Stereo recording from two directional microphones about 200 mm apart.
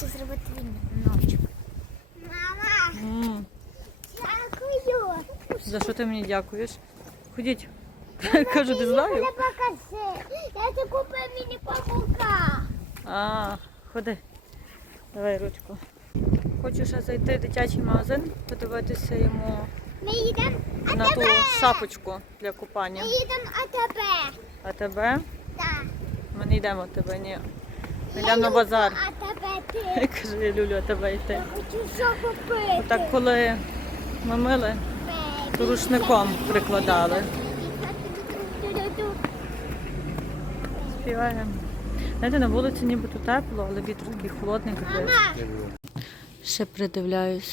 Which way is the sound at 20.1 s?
25° right (ahead or behind).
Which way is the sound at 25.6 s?
15° right (ahead or behind).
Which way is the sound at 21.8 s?
Centre (ahead or behind).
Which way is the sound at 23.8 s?
25° right (ahead or behind).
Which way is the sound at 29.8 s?
Centre (ahead or behind).